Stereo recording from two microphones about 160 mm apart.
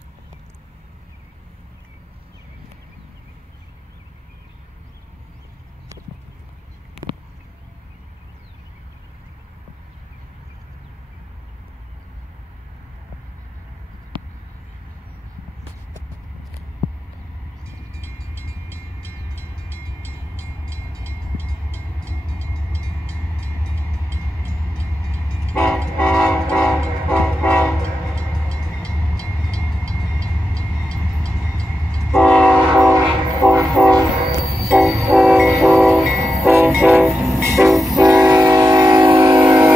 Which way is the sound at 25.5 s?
5° left (ahead or behind).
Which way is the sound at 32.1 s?
5° left (ahead or behind).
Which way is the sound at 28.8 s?
5° left (ahead or behind).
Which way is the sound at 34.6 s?
Centre (ahead or behind).